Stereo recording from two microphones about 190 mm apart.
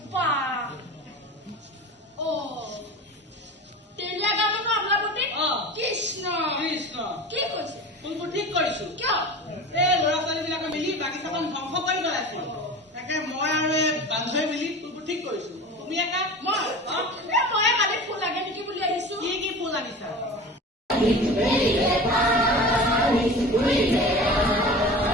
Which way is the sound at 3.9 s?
70° right (ahead or behind).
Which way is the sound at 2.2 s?
70° right (ahead or behind).